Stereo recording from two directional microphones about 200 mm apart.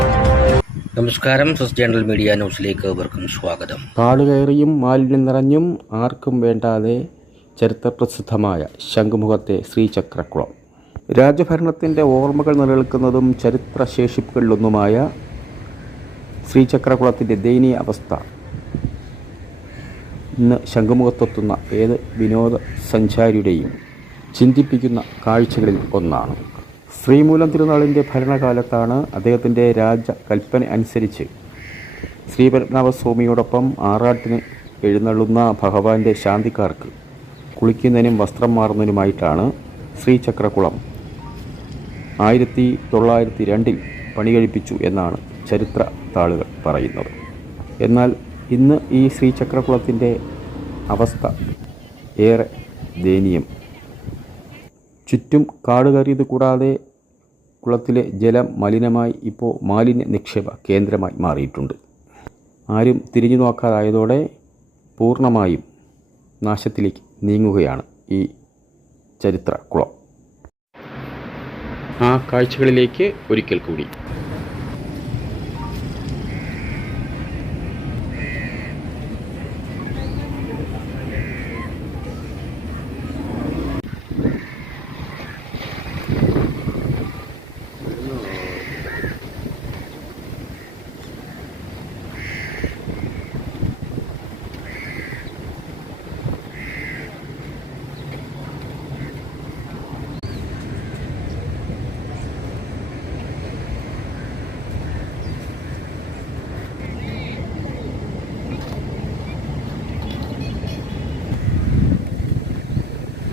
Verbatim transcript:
നമസ്കാരം, സസ് journal media ന്യൂസിലേക്ക് ഏവർക്കും സ്വാഗതം. കാടുകയറിയും മാലിന്യം നിറഞ്ഞും ആർക്കും വേണ്ടാതെ ചരിത്രപ്രസിദ്ധമായ ശംഖുമുഖത്തെ ശ്രീചക്രക്കുളം രാജഭരണത്തിൻ്റെ ഓർമ്മകൾ നിലനിൽക്കുന്നതും ചരിത്രശേഷിപ്പുകളിലൊന്നുമായ ശ്രീചക്രക്കുളത്തിൻ്റെ ദയനീയ അവസ്ഥ ഇന്ന് ശംഖുമുഖത്തെത്തുന്ന ഏത് വിനോദസഞ്ചാരിയുടെയും ചിന്തിപ്പിക്കുന്ന കാഴ്ചകളിൽ ഒന്നാണ്. ശ്രീമൂലം തിരുനാളിൻ്റെ ഭരണകാലത്താണ് അദ്ദേഹത്തിൻ്റെ രാജകൽപ്പന അനുസരിച്ച് ശ്രീപത്മനാഭസ്വാമിയോടൊപ്പം ആറാട്ടിന് എഴുന്നള്ളുന്ന ഭഗവാന്റെ ശാന്തിക്കാർക്ക് കുളിക്കുന്നതിനും വസ്ത്രം മാറുന്നതിനുമായിട്ടാണ് ശ്രീചക്രക്കുളം ആയിരത്തി തൊള്ളായിരത്തി രണ്ടിൽ പണി കഴിപ്പിച്ചു എന്നാണ് ചരിത്ര താളുകൾ പറയുന്നത്. എന്നാൽ ഇന്ന് ഈ ശ്രീചക്രക്കുളത്തിൻ്റെ അവസ്ഥ ഏറെ ദയനീയം. ചുറ്റും കാട് കയറിയത് കൂടാതെ കുളത്തിലെ ജലം മലിനമായി ഇപ്പോൾ മാലിന്യ നിക്ഷേപ കേന്ദ്രമായി മാറിയിട്ടുണ്ട്. ആരും തിരിഞ്ഞു നോക്കാതായതോടെ പൂർണ്ണമായും നാശത്തിലേക്ക് നീങ്ങുകയാണ് ഈ ചരിത്ര കുളം. ആ കാഴ്ചകളിലേക്ക് ഒരിക്കൽ കൂടി.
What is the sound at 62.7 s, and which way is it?
Speech, 10° left (ahead or behind).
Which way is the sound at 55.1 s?
5° left (ahead or behind).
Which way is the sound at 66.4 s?
5° left (ahead or behind).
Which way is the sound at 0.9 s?
10° left (ahead or behind).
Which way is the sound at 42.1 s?
5° left (ahead or behind).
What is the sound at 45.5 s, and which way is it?
Speech, 5° left (ahead or behind).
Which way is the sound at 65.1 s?
20° left (ahead or behind).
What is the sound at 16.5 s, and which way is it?
Speech, centre (ahead or behind).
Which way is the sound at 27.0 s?
10° left (ahead or behind).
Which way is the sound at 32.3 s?
Centre (ahead or behind).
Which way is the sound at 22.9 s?
5° left (ahead or behind).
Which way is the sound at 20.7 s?
Centre (ahead or behind).